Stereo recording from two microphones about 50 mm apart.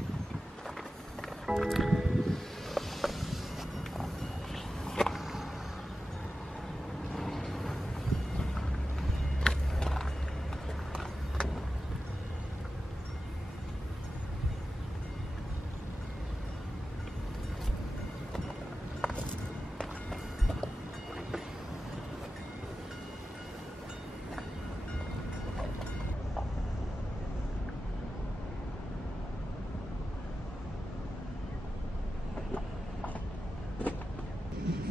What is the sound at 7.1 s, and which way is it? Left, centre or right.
Vehicle, centre.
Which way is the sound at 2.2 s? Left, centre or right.
Centre.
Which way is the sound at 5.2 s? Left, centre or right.
Centre.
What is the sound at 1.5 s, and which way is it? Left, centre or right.
Music, centre.